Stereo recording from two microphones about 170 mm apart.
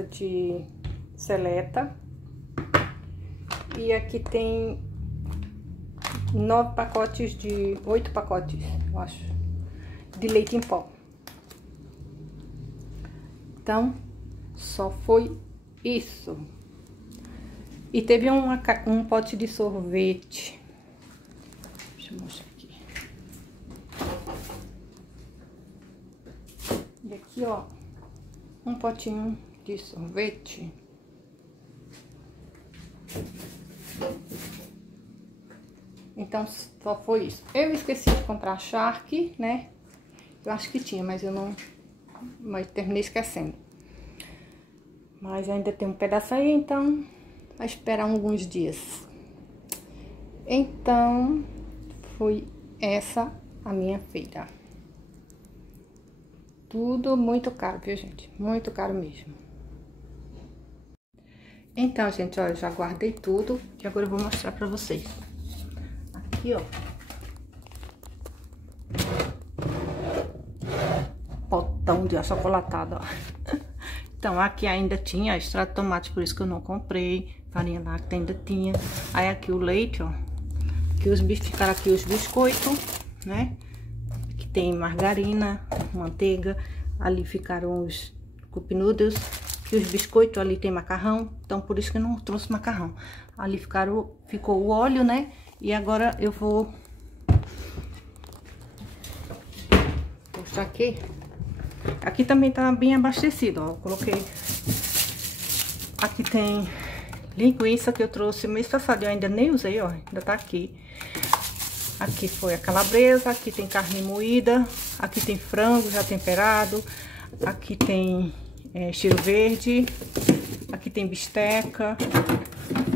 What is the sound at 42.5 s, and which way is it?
A woman's voice, 5° left (ahead or behind).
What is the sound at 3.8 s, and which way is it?
Speech, 15° right (ahead or behind).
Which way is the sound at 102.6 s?
Centre (ahead or behind).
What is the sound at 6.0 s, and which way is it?
Speech, 15° right (ahead or behind).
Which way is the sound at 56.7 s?
10° right (ahead or behind).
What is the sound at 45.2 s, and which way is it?
A woman's voice, 15° right (ahead or behind).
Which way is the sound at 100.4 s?
10° left (ahead or behind).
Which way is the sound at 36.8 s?
10° right (ahead or behind).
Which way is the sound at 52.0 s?
10° left (ahead or behind).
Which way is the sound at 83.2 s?
Centre (ahead or behind).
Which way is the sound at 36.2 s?
10° right (ahead or behind).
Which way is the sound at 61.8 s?
5° left (ahead or behind).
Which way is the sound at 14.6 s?
5° right (ahead or behind).